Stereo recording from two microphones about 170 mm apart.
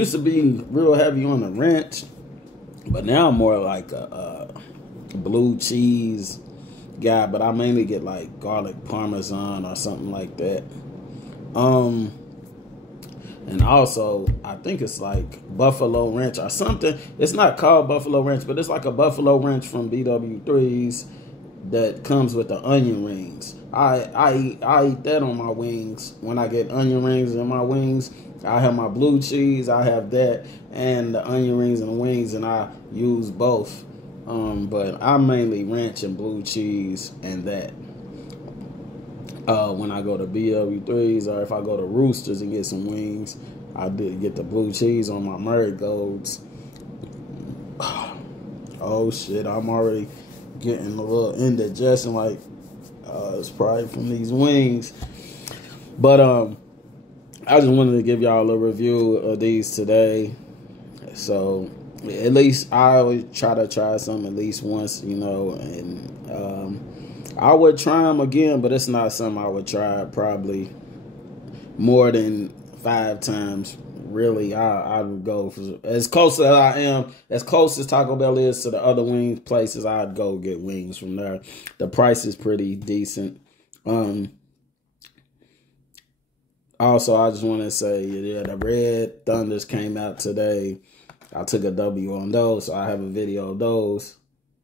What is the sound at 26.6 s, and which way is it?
Speech, 65° left (ahead or behind).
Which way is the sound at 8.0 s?
65° left (ahead or behind).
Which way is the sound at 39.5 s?
60° left (ahead or behind).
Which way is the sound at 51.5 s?
20° left (ahead or behind).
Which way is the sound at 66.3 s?
65° left (ahead or behind).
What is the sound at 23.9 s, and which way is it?
Speech, 65° left (ahead or behind).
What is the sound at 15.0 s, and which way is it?
Speech, 65° left (ahead or behind).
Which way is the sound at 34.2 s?
60° left (ahead or behind).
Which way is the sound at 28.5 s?
75° left (ahead or behind).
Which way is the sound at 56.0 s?
65° left (ahead or behind).